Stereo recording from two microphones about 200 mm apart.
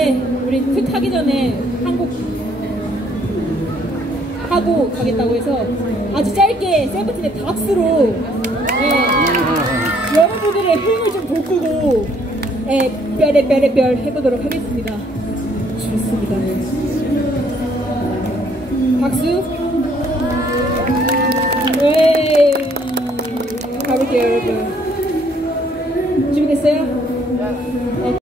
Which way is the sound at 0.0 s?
Centre (ahead or behind).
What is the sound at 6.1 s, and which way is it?
A woman's voice, centre (ahead or behind).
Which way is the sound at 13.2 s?
5° right (ahead or behind).